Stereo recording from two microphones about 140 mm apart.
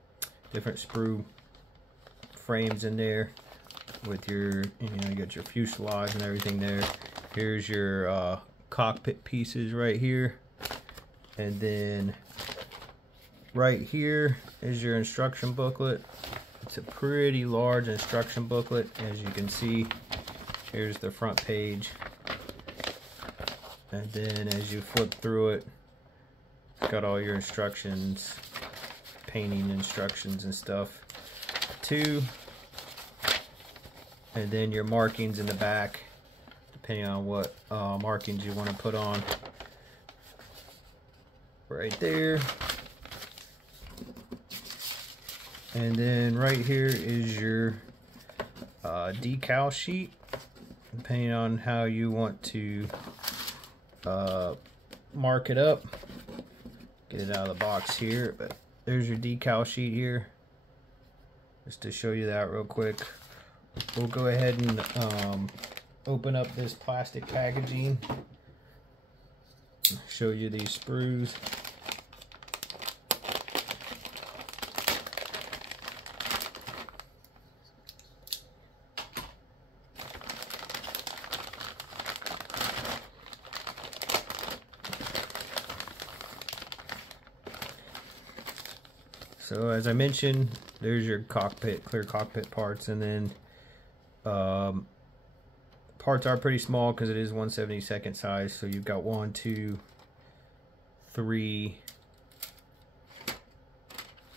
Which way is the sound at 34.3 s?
10° right (ahead or behind).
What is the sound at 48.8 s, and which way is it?
Speech, 5° right (ahead or behind).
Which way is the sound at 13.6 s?
25° right (ahead or behind).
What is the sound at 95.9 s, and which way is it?
Speech, 15° right (ahead or behind).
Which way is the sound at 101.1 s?
10° right (ahead or behind).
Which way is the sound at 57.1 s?
25° right (ahead or behind).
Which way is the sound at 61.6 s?
15° right (ahead or behind).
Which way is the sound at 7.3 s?
5° right (ahead or behind).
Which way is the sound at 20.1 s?
35° right (ahead or behind).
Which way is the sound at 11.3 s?
15° right (ahead or behind).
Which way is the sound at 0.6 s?
15° right (ahead or behind).